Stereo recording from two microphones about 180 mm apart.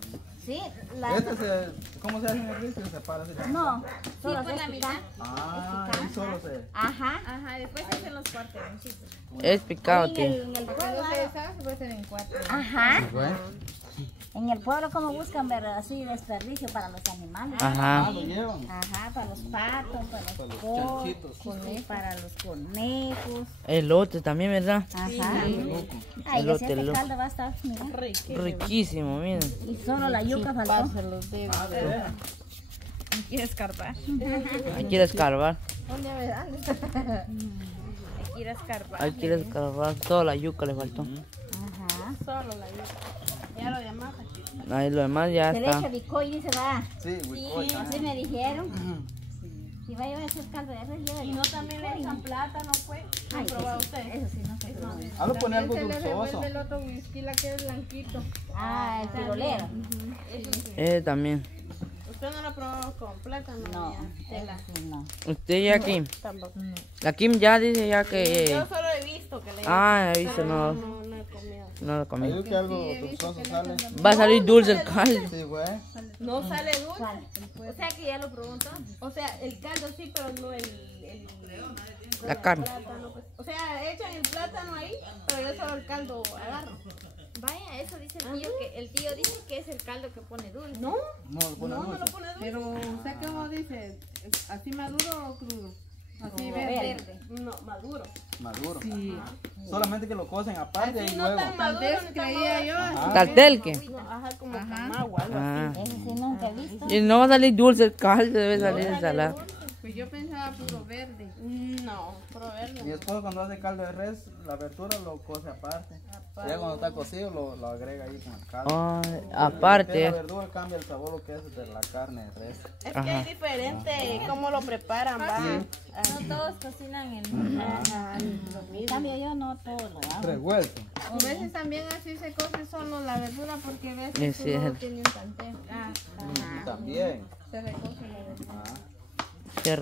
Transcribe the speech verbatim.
Sí, la... Este se, ¿cómo se hace en el risco? ¿Se para así? No, solo sí, por la mitad. Ah, y solo se... Ajá. Ajá, después se hacen los cuarteroncitos. Es picado, tío. En el, en el pueblo se deshace, se puede hacer en cuatro. Ajá. Bueno. En el pueblo, ¿cómo buscan ver así desperdicio para los animales? Ajá. Ah, lo llevan. Ajá, para los patos, para los, para los chanchitos. Conejos, para los conejos. Elote también, ¿verdad? Ajá. Sí. Ay, elote, ese elote. Caldo va a estar, mira. Riquísimo. Riquísimo, miren. Y solo la yuca faltó. Los dedos. Ah, hay que escarbar. Hay que escarbar. ¿Dónde me dan? Hay que ir a escarbar. Hay que ir a escarbar. Toda la yuca le faltó. Ajá. Solo la yuca. Ya lo demás aquí. Ahí lo demás ya se está. Se le echa bicoy, dice, va. Sí, bicoy. Sí, así me dijeron. Sí. Si va a llevar ese caldo de res, lleva. Y no también le echan plátano, pues. ¿No han probado ustedes? Eso sí, no sé. No, no. Ah, lo pone algo dulzoso. Se le revuelve el otro whisky, la que es blanquito. Ah, el pirolero. Uh-huh. Eso sí. Eh, también. ¿Usted no lo ha probado con plátano? No, Tela. No. ¿Usted ya Kim? Tampoco. No. La Kim ya dice ya que... Yo solo he visto que le... Ah, he visto, no. No, no he comido. No lo comí. Yo que algo dulzoso sale. Va a salir dulce el caldo. Sí, güey. No sale dulce. O sea que ya lo probó entonces. O sea, el caldo sí, pero no el... el la carne. Plátano, pues. O sea, echan el plátano ahí, pero yo solo el caldo agarro. Vaya, eso dice el tío, que el tío dice que es el caldo que pone dulce. ¿No? No, lo pone no, dulce. No lo pone dulce. Pero, ¿usted cómo dice? ¿Así maduro o crudo? Así no, verde. verde. No, maduro. Maduro. Sí. Ajá. Solamente que lo cocen aparte así y no luego. Tan maduro, no creía yo. ¿Taltelque? Ajá, como camagua, algo ah. así. Eso sí nunca he visto. Y no va a salir dulce el caldo, debe no salir ensalada. Pues yo pensaba puro verde. No, puro verde. Mi esposo cuando hace caldo de res, la verdura lo cose aparte. aparte. Ya cuando está cocido lo, lo agrega ahí con el caldo. Oh, aparte. La verdura cambia el sabor lo que es de la carne de res. Es Ajá. que es diferente Ajá. cómo lo preparan, ¿va? Sí. No todos cocinan el mismo. En cambio yo no todo lo hago. Revuelto. A veces también así se cose solo la verdura porque a veces sí, no tiene un tanteo. Ah, también. Se recose la verdura.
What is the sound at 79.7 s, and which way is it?
Speech, 80° left.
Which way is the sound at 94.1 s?
80° left.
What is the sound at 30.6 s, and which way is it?
Speech, 35° right (ahead or behind).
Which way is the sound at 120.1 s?
15° left (ahead or behind).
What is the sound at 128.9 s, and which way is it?
Speech, 25° left (ahead or behind).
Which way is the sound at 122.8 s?
5° right (ahead or behind).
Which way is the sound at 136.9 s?
15° left (ahead or behind).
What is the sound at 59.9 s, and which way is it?
Speech, 85° left.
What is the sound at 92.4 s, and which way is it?
Speech, 5° right (ahead or behind).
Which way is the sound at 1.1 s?
15° left (ahead or behind).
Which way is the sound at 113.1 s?
20° left (ahead or behind).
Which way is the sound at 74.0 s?
5° left (ahead or behind).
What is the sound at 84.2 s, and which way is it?
Speech, 85° left.